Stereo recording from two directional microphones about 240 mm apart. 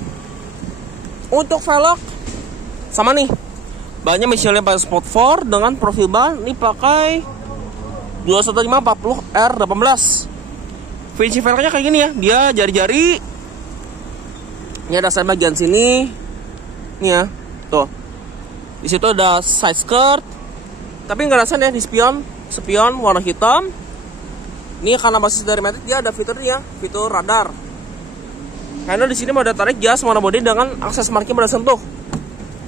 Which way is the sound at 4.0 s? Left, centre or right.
Right.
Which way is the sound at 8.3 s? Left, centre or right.
Right.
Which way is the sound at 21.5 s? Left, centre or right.
Centre.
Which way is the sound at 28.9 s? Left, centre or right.
Centre.